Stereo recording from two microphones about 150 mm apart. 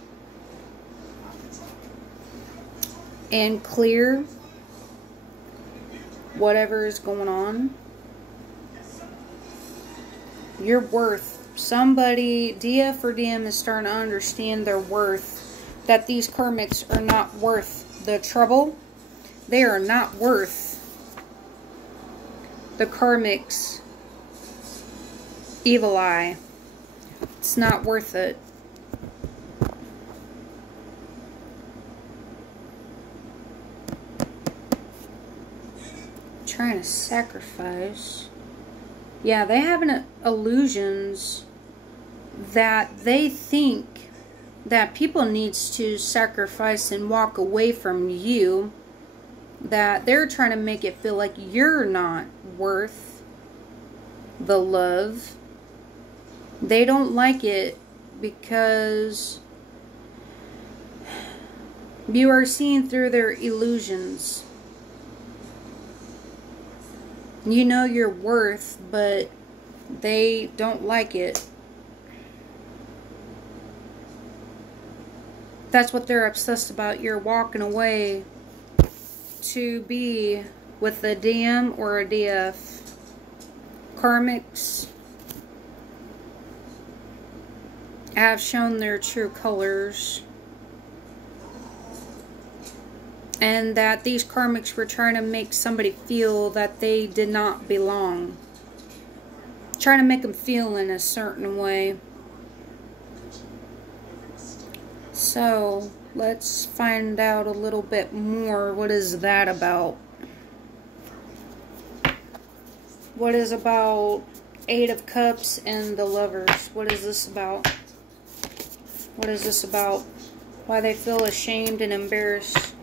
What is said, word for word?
and clear whatever is going on. Your worth. Somebody, D F or D M, is starting to understand their worth. That these karmics are not worth the trouble. They are not worth the karmics' evil eye. It's not worth it. Trying to sacrifice. Yeah, they have an illusions that they think that people needs to sacrifice and walk away from you. That they're trying to make it feel like you're not worth the love. They don't like it because you are seeing through their illusions. You know your worth, but they don't like it. That's what they're obsessed about. You're walking away to be with a D M or a D F. Karmics have shown their true colors. And that these karmics were trying to make somebody feel that they did not belong. Trying to make them feel in a certain way. So, let's find out a little bit more. What is that about? What is about Eight of Cups and the Lovers? What is this about? What is this about? Why they feel ashamed and embarrassed?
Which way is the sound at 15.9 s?
50° right (ahead or behind).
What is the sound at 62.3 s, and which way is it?
A woman's voice, 20° left (ahead or behind).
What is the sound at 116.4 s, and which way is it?
Speech, 55° right (ahead or behind).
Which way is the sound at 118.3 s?
50° right (ahead or behind).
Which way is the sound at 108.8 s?
20° left (ahead or behind).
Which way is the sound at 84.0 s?
15° left (ahead or behind).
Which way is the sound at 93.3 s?
20° left (ahead or behind).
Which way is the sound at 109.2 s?
75° right (ahead or behind).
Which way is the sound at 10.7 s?
55° right (ahead or behind).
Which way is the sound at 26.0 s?
15° left (ahead or behind).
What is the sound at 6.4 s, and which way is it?
A woman's voice, 20° left (ahead or behind).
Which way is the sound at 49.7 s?
20° left (ahead or behind).